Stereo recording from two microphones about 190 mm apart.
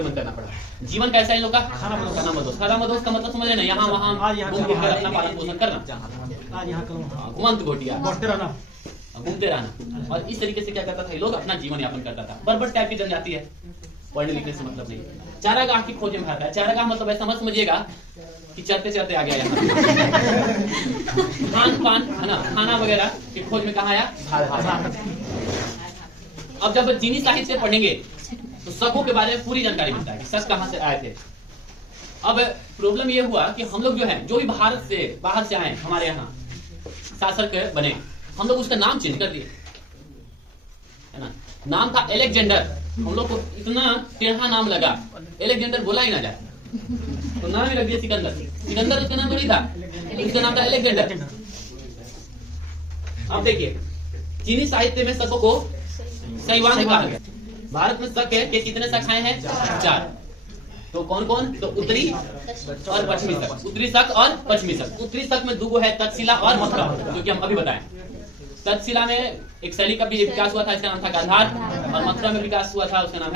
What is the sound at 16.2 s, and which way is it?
A man's voice, 35° right (ahead or behind).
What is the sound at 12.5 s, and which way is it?
A man's voice, 35° right (ahead or behind).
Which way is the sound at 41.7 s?
25° right (ahead or behind).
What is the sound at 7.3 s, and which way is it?
A man's voice, 30° right (ahead or behind).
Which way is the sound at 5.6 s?
35° right (ahead or behind).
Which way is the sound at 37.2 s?
30° right (ahead or behind).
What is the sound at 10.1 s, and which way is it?
A man's voice, 35° right (ahead or behind).